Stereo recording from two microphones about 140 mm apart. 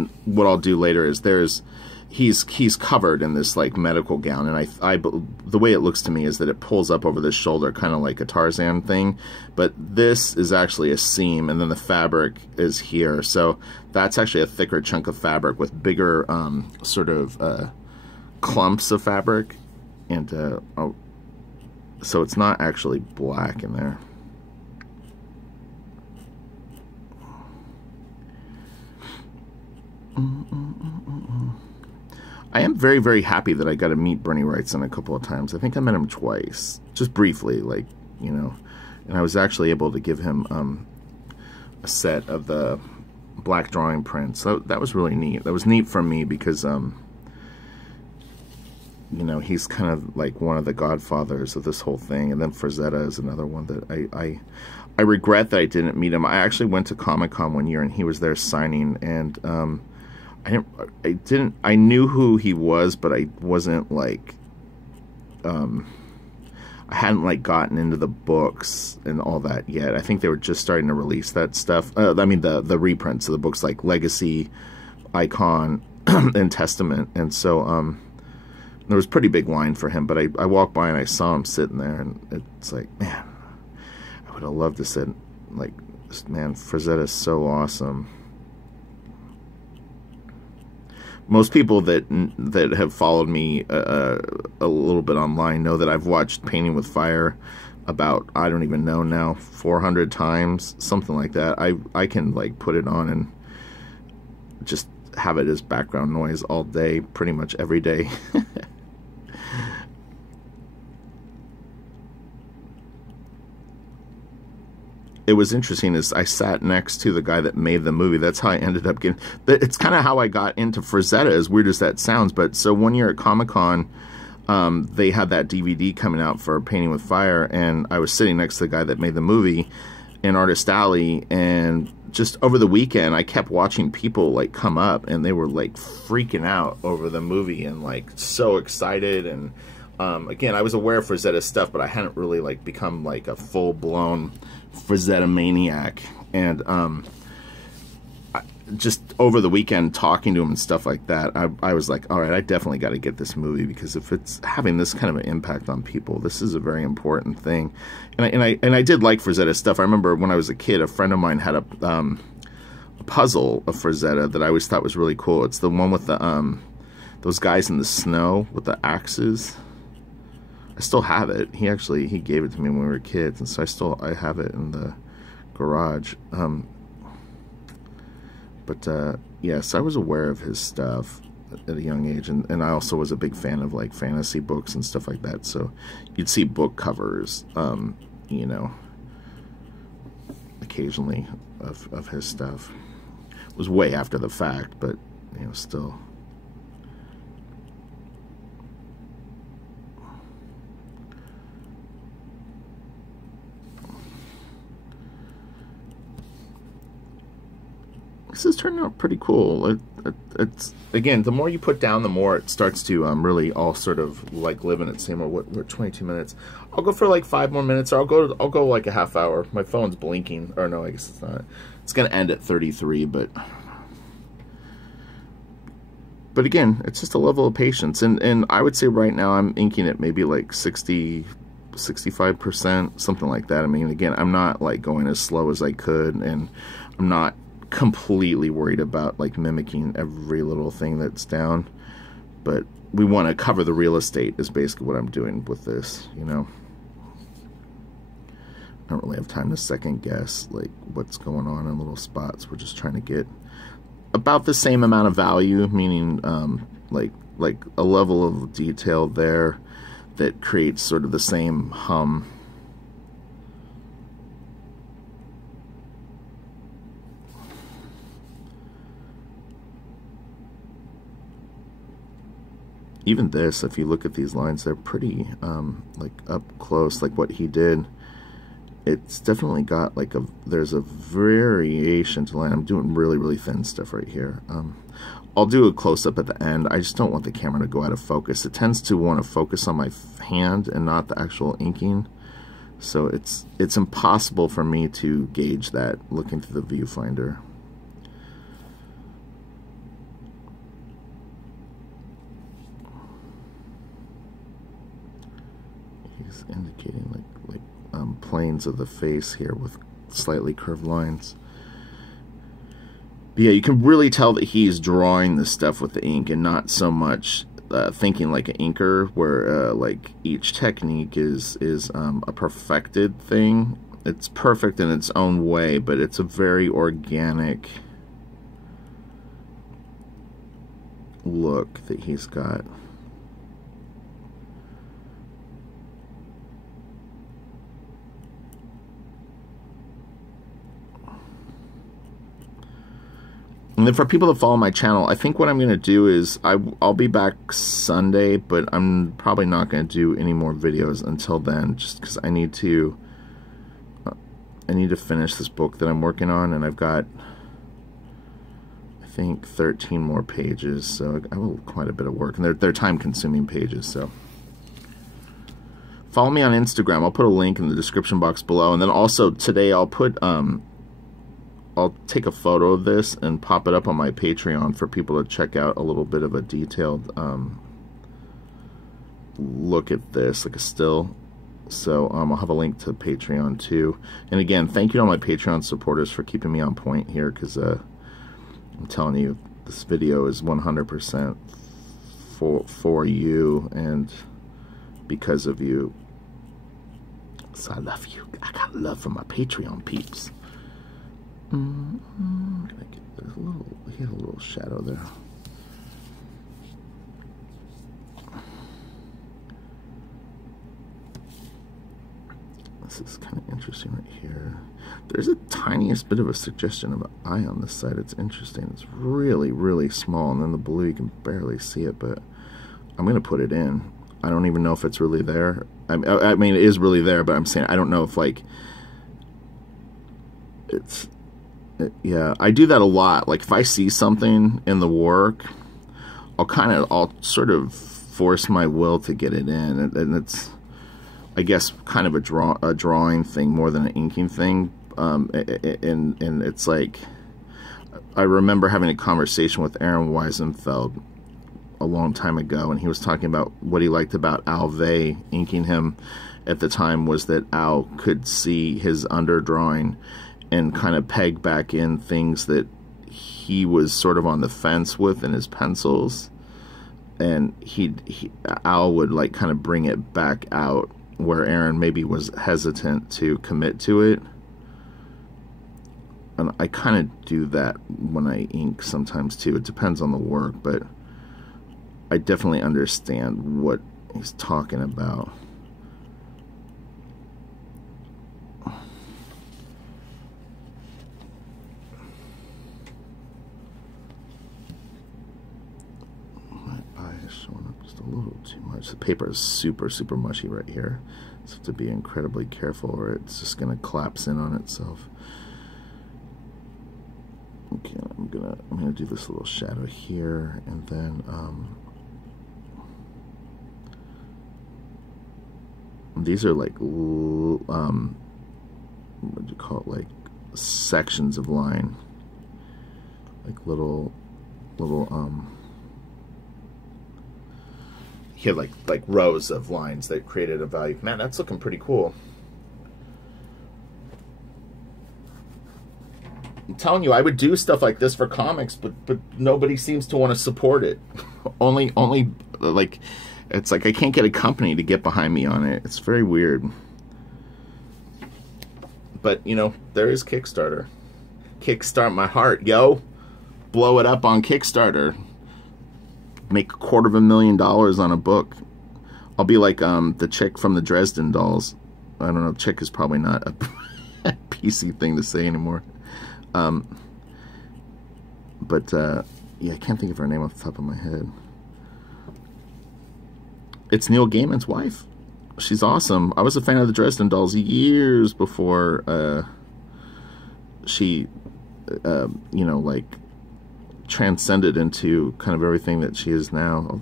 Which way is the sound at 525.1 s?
40° left (ahead or behind).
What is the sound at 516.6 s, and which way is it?
Speech, 30° left (ahead or behind).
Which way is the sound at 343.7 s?
35° left (ahead or behind).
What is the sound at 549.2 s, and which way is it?
Speech, 25° left (ahead or behind).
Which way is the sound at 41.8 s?
25° left (ahead or behind).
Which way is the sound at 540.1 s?
40° left (ahead or behind).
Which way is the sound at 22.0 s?
25° left (ahead or behind).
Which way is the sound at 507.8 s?
35° left (ahead or behind).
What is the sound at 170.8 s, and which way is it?
Speech, 25° left (ahead or behind).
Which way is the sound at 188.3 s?
25° left (ahead or behind).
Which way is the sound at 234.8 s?
20° left (ahead or behind).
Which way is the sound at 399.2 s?
30° left (ahead or behind).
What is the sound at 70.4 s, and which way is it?
Speech, 25° left (ahead or behind).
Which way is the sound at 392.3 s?
30° left (ahead or behind).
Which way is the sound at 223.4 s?
30° left (ahead or behind).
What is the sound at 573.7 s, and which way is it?
Speech, 35° left (ahead or behind).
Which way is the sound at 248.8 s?
30° left (ahead or behind).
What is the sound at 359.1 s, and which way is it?
Speech, 35° left (ahead or behind).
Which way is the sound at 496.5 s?
35° left (ahead or behind).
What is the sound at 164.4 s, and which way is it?
Speech, 25° left (ahead or behind).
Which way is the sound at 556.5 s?
30° left (ahead or behind).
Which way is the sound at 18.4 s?
25° left (ahead or behind).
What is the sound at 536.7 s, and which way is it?
Speech, 40° left (ahead or behind).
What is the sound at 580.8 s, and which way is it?
Speech, 35° left (ahead or behind).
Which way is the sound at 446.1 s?
30° left (ahead or behind).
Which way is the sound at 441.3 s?
30° left (ahead or behind).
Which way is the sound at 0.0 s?
25° left (ahead or behind).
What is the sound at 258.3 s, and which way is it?
Speech, 30° left (ahead or behind).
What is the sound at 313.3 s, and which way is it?
Speech, 35° left (ahead or behind).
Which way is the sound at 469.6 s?
30° left (ahead or behind).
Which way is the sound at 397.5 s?
30° left (ahead or behind).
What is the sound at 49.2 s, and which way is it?
Speech, 25° left (ahead or behind).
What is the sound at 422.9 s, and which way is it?
Speech, 30° left (ahead or behind).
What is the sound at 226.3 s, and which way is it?
Speech, 25° left (ahead or behind).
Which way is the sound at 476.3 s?
30° left (ahead or behind).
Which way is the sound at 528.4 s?
25° left (ahead or behind).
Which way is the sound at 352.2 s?
35° left (ahead or behind).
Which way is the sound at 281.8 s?
35° left (ahead or behind).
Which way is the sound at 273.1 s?
35° left (ahead or behind).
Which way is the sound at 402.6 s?
35° left (ahead or behind).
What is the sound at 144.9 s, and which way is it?
Speech, 40° left (ahead or behind).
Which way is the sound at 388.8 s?
30° left (ahead or behind).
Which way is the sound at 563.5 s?
30° left (ahead or behind).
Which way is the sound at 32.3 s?
25° left (ahead or behind).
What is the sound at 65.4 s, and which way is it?
Speech, 25° left (ahead or behind).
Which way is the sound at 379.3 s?
30° left (ahead or behind).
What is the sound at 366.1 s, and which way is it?
Speech, 30° left (ahead or behind).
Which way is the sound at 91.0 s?
25° left (ahead or behind).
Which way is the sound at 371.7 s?
30° left (ahead or behind).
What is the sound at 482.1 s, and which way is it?
Speech, 30° left (ahead or behind).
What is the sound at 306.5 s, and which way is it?
Speech, 35° left (ahead or behind).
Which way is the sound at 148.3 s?
25° left (ahead or behind).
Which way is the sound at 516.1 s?
35° left (ahead or behind).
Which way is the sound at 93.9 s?
25° left (ahead or behind).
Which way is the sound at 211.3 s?
20° left (ahead or behind).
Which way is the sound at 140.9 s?
25° left (ahead or behind).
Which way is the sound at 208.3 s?
30° left (ahead or behind).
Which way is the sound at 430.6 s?
35° left (ahead or behind).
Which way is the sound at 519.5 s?
35° left (ahead or behind).